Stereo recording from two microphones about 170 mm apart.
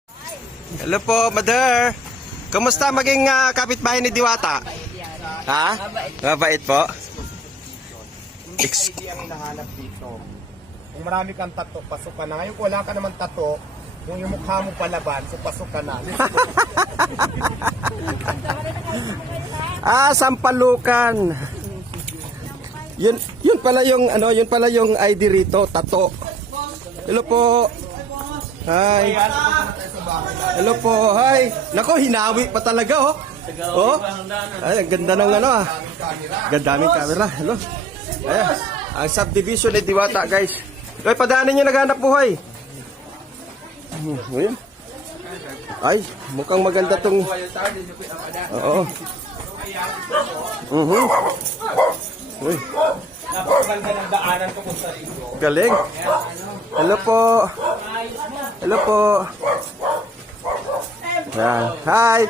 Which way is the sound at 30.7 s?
25° right (ahead or behind).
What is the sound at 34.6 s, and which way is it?
A man's voice, 25° right (ahead or behind).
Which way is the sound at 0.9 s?
Centre (ahead or behind).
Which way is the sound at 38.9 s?
10° right (ahead or behind).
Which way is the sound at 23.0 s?
25° right (ahead or behind).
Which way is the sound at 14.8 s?
15° right (ahead or behind).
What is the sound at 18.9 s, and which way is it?
Speech, 25° right (ahead or behind).